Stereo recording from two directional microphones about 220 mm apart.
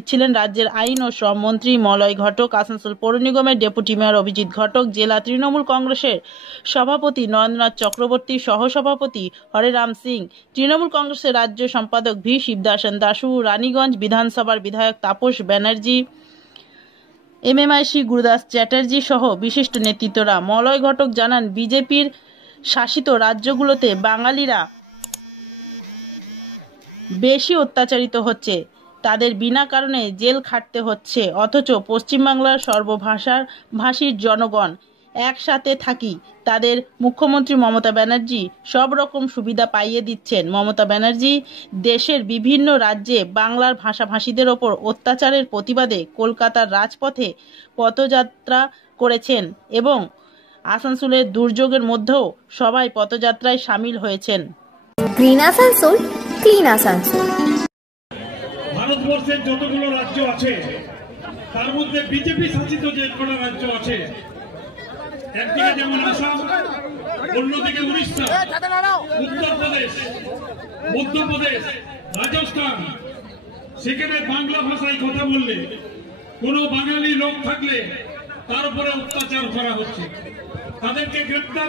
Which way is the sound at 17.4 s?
20° right (ahead or behind).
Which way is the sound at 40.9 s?
30° right (ahead or behind).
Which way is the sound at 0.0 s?
25° right (ahead or behind).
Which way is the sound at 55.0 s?
Centre (ahead or behind).